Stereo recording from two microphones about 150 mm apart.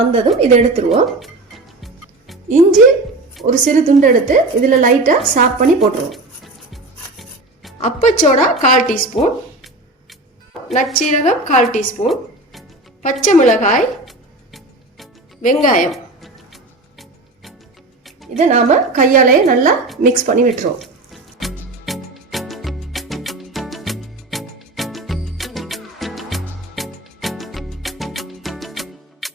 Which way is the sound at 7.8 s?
55° left (ahead or behind).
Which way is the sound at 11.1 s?
55° left (ahead or behind).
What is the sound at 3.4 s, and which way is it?
A woman's voice, 60° right (ahead or behind).